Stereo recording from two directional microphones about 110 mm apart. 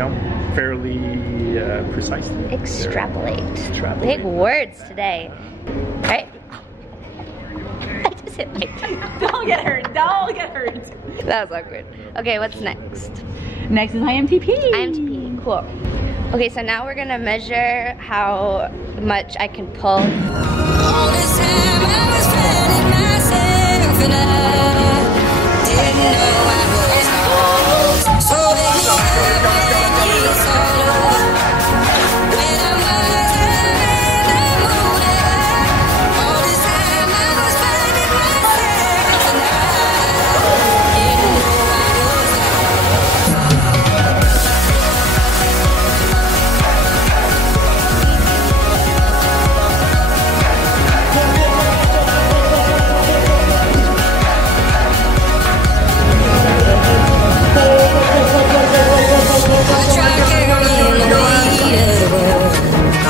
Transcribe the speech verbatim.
fairly uh, precise. Extrapolate. Extrapolate. Big words today. All right. I just hit my Don't get hurt. Don't get hurt. That was awkward. Okay, what's next? Next is I M T P. I M T P. Cool. Okay, so now we're gonna measure how much I can pull. All this time I was finding myself and I didn't know I was lost. So they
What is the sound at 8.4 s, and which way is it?
A woman's voice, 15° left (ahead or behind).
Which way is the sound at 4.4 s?
Centre (ahead or behind).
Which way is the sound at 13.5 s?
15° right (ahead or behind).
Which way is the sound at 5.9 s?
15° left (ahead or behind).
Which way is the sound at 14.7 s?
10° left (ahead or behind).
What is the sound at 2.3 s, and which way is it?
A woman's voice, 10° left (ahead or behind).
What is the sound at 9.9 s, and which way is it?
A woman's voice, 15° right (ahead or behind).